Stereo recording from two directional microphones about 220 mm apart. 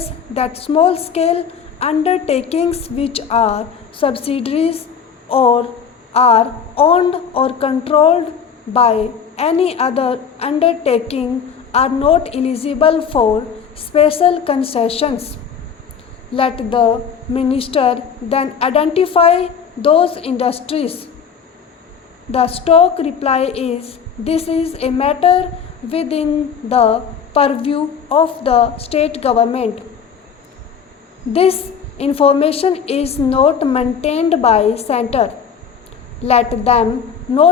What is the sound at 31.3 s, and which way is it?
A woman's voice, 25° left (ahead or behind).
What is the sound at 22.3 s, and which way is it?
A woman's voice, 25° left (ahead or behind).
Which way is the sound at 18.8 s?
25° left (ahead or behind).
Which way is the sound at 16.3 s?
25° left (ahead or behind).